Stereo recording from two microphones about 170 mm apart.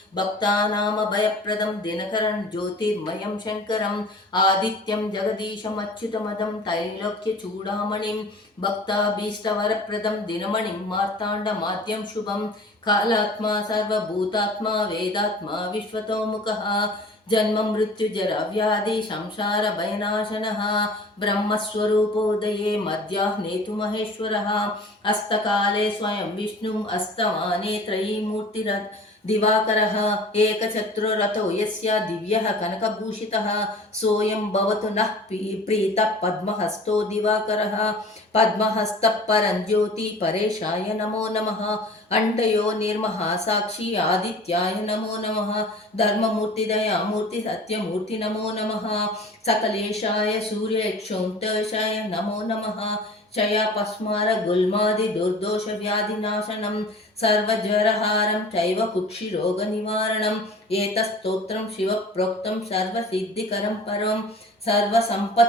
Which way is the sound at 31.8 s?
40° left (ahead or behind).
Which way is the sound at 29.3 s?
40° left (ahead or behind).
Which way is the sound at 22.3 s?
30° left (ahead or behind).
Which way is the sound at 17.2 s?
30° left (ahead or behind).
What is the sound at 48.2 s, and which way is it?
Speech, 35° left (ahead or behind).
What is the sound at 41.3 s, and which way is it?
Speech, 40° left (ahead or behind).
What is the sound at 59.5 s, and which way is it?
Speech, 35° left (ahead or behind).